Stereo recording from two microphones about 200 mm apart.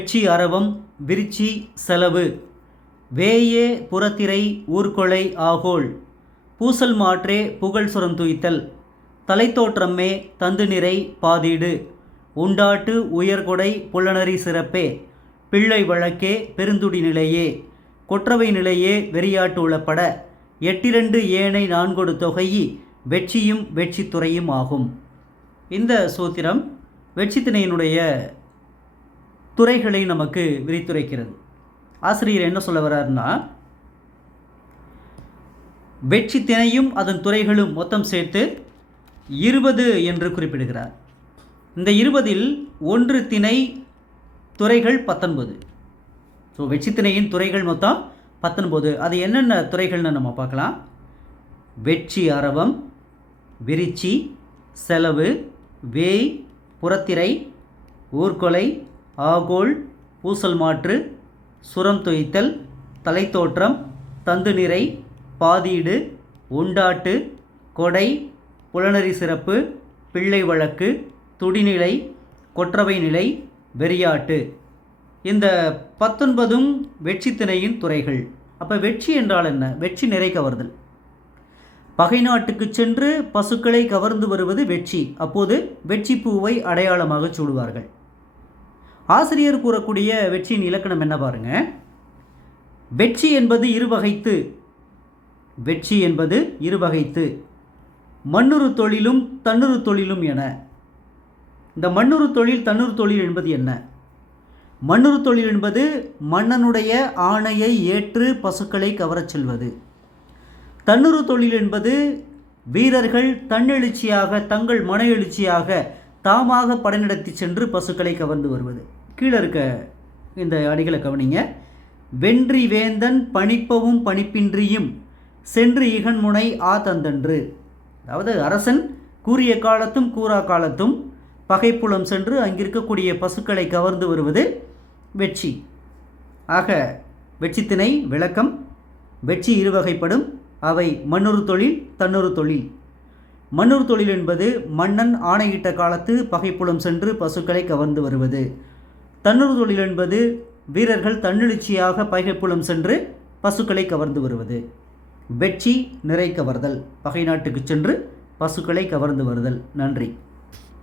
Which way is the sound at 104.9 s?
15° left (ahead or behind).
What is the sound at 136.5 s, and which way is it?
A man's voice, 5° left (ahead or behind).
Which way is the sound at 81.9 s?
15° left (ahead or behind).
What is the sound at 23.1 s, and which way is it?
Speech, 10° left (ahead or behind).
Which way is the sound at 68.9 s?
5° left (ahead or behind).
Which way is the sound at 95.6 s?
10° left (ahead or behind).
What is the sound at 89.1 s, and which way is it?
Speech, 10° left (ahead or behind).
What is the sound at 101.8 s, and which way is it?
Speech, 10° left (ahead or behind).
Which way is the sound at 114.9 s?
10° left (ahead or behind).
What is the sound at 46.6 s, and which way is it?
Speech, 5° left (ahead or behind).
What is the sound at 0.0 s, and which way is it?
Speech, 5° left (ahead or behind).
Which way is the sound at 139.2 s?
15° left (ahead or behind).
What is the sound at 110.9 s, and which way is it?
Speech, 15° left (ahead or behind).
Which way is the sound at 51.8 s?
5° left (ahead or behind).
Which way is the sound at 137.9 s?
15° left (ahead or behind).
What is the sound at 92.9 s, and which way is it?
Speech, 10° left (ahead or behind).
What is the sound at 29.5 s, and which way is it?
Speech, 10° left (ahead or behind).